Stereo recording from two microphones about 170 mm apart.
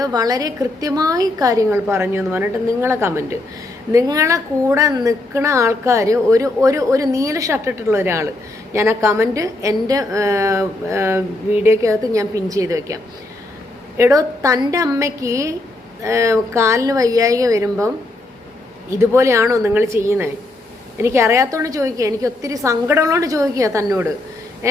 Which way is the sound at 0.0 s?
20° right (ahead or behind).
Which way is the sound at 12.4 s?
20° right (ahead or behind).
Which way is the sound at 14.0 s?
20° right (ahead or behind).